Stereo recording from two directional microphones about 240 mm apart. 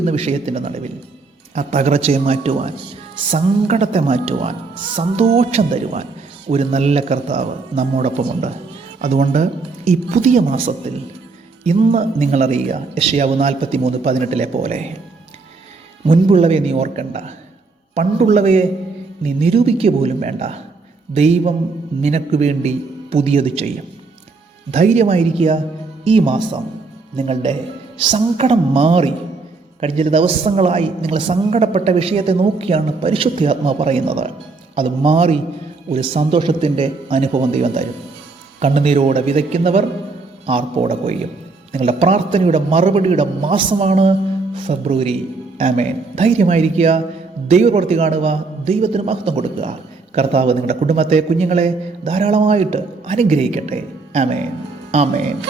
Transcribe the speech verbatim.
എന്ന വിഷയത്തിൻ്റെ നടുവിൽ ആ തകർച്ചയെ മാറ്റുവാൻ, സങ്കടത്തെ മാറ്റുവാൻ, സന്തോഷം തരുവാൻ ഒരു നല്ല കർത്താവ് നമ്മോടൊപ്പമുണ്ട്. അതുകൊണ്ട് ഈ പുതിയ മാസത്തിൽ ഇന്ന് നിങ്ങളറിയുക, യെശയ്യാവ് നാൽപ്പത്തി മൂന്ന് പതിനെട്ടിലെ പോലെ, മുൻപുള്ളവയെ നീ ഓർക്കണ്ട, പണ്ടുള്ളവയെ നീ നിരൂപിക്കുക പോലും വേണ്ട, ദൈവം നിനക്ക് വേണ്ടി പുതിയത് ചെയ്യും. ധൈര്യമായിരിക്കുക. ഈ മാസം നിങ്ങളുടെ സങ്കടം മാറി. കഴിഞ്ഞ ചില ദിവസങ്ങളായി നിങ്ങൾ സങ്കടപ്പെട്ട വിഷയത്തെ നോക്കിയാണ് പരിശുദ്ധാത്മാവ് പറയുന്നത്. അത് മാറി ഒരു സന്തോഷത്തിൻ്റെ അനുഭവം ദൈവം തരും. കണ്ണുനീരോടെ വിതയ്ക്കുന്നവർ ആർപ്പോടെ കൊയ്യും. നിങ്ങളുടെ പ്രാർത്ഥനയുടെ മറുപടിയുടെ മാസമാണ് ഫെബ്രുവരി. ആമേൻ. ധൈര്യമായിരിക്കുക. ദൈവപ്രവൃത്തി കാണുക. ദൈവത്തിന് മഹത്വം കൊടുക്കുക. കർത്താവ് നിങ്ങളുടെ കുടുംബത്തെ, കുഞ്ഞുങ്ങളെ ധാരാളമായിട്ട് അനുഗ്രഹിക്കട്ടെ. ആമേൻ. ആമേൻ.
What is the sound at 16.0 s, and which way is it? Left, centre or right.
A man's voice, right.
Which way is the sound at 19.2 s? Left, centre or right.
Right.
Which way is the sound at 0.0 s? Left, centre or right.
Right.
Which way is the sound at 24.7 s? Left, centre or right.
Right.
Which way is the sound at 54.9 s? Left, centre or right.
Right.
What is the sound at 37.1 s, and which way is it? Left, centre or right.
A man's voice, right.